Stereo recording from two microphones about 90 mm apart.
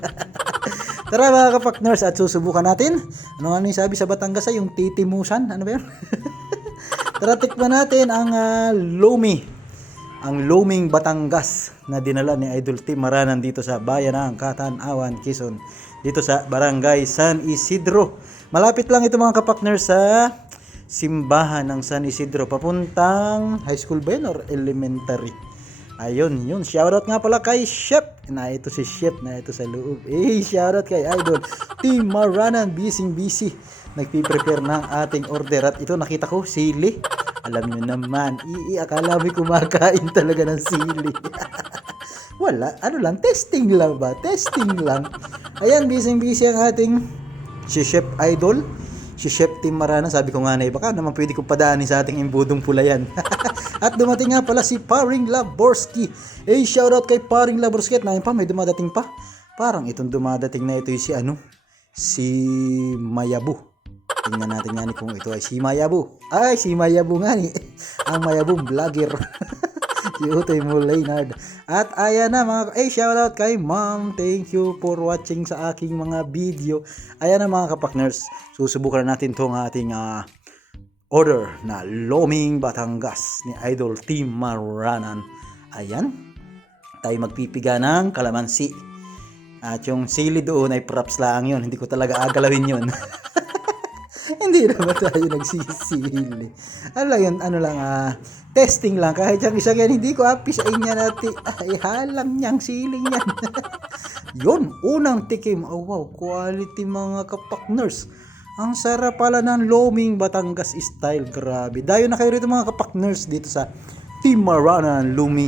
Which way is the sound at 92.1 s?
5° left (ahead or behind).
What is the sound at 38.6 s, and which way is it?
Speech, 20° right (ahead or behind).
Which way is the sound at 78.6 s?
30° right (ahead or behind).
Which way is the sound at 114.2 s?
40° right (ahead or behind).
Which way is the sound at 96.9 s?
40° right (ahead or behind).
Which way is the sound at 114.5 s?
15° right (ahead or behind).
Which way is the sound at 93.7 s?
50° right (ahead or behind).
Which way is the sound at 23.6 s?
45° right (ahead or behind).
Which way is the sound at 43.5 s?
50° right (ahead or behind).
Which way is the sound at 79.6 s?
10° right (ahead or behind).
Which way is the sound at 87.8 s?
20° right (ahead or behind).